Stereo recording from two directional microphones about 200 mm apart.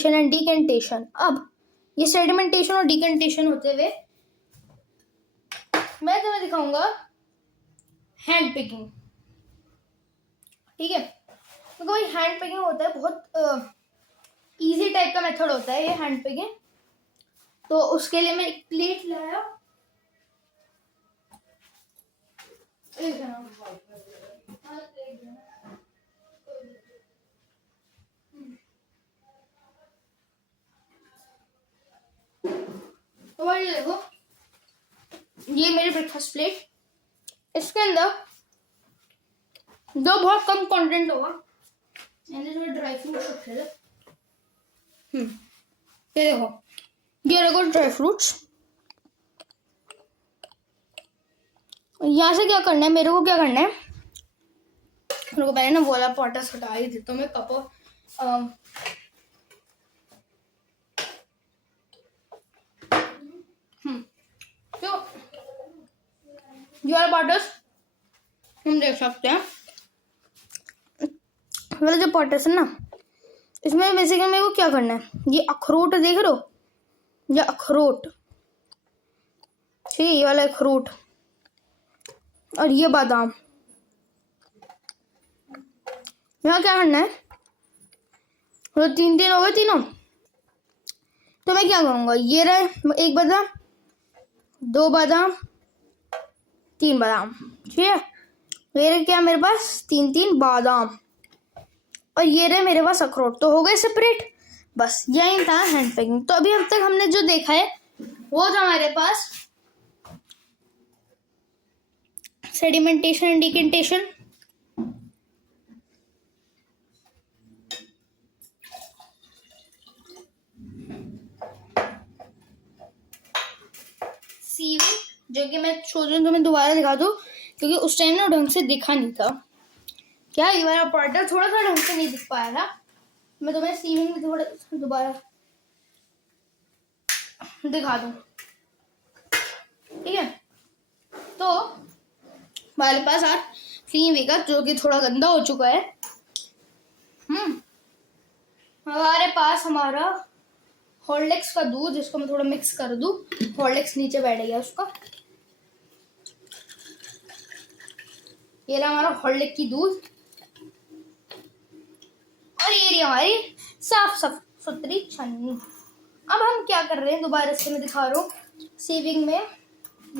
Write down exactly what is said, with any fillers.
And decantation. अब ये sedimentation और डिकेंटेशन होते हुए मैं तुम्हें दिखाऊंगा हैंड पिकिंग। ठीक है, तो भाई हैंड पिकिंग होता है बहुत इजी टाइप का मेथड होता है ये हैंड पिकिंग। तो उसके लिए मैं एक प्लेट लाया, तो ये देखो ये मेरी ब्रेकफास्ट प्लेट, इसके अंदर दो बहुत कम कंटेंट होगा, मैंने थोड़ा ड्राई फ्रूट्स रखे थे। हम्म ये देखो ये देखो ड्राई फ्रूट्स। यहाँ से क्या करना है, मेरे को क्या करना है, मेरे को पहले ना वो वाला पॉटस हटा ही देता हूँ मैं कप। हम्म तो ये वाला पॉटस हम देख सकते हैं, वाला जो पॉटस है ना, इसमें बेसिकली मेरे को क्या करना है, ये अखरोट देख रहे हो, ये अखरोट, ठीक है, ये वाला अखरोट और ये बादाम, यहाँ क्या करना है, तो तीन तीन हो गए तीनों। तो मैं क्या करूँगा, ये रहे एक बादाम, दो बादाम, तीन बादाम, ठीक है, मेरे क्या मेरे पास तीन तीन बादाम और ये रहे मेरे पास अखरोट, तो हो गए सेपरेट। बस यही था हैंड पिकिंग। तो अभी अब तक हमने जो देखा है वो था हमारे पास सेडिमेंटेशन एंड डिकेंटेशन, सीविंग, जो कि मैं सोच रही हूँ तुम्हें दोबारा दिखा दूँ क्योंकि उस टाइम ना ढंग से दिखा नहीं था। क्या ये वाला पार्टर थोड़ा सा ढंग से नहीं दिख पाया था, मैं तुम्हें सीविंग में थोड़ा दोबारा दिखा दूँ। ठीक है, तो हमारे पास आज क्लीन वे का जो कि थोड़ा गंदा हो चुका है। हम्म हमारे पास हमारा हॉर्लिक्स का दूध, जिसको मैं थोड़ा मिक्स कर दूं, हॉर्लिक्स नीचे बैठ गया उसका। ये रहा हमारा हॉर्लिक्स की दूध और ये रही हमारी साफ साफ सुथरी छन्नी। अब हम क्या कर रहे हैं, दोबारा से मैं दिखा रहा हूँ सीविंग में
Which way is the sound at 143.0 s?
50° left (ahead or behind).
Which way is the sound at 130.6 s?
35° left (ahead or behind).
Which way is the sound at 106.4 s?
35° left (ahead or behind).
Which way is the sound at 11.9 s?
10° left (ahead or behind).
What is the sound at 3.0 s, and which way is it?
A woman's voice, 45° left (ahead or behind).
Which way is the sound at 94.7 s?
15° left (ahead or behind).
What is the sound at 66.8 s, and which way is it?
A child's voice, 10° left (ahead or behind).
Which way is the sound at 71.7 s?
10° left (ahead or behind).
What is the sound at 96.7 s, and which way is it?
A woman's voice, 10° left (ahead or behind).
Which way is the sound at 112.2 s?
45° right (ahead or behind).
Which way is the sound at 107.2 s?
5° left (ahead or behind).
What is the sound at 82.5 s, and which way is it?
A child's voice, 15° left (ahead or behind).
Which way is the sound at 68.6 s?
45° left (ahead or behind).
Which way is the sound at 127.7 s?
25° right (ahead or behind).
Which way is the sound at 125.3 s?
55° right (ahead or behind).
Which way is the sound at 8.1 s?
25° left (ahead or behind).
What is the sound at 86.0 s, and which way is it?
Speech, 10° left (ahead or behind).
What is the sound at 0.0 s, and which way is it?
Speech, 10° left (ahead or behind).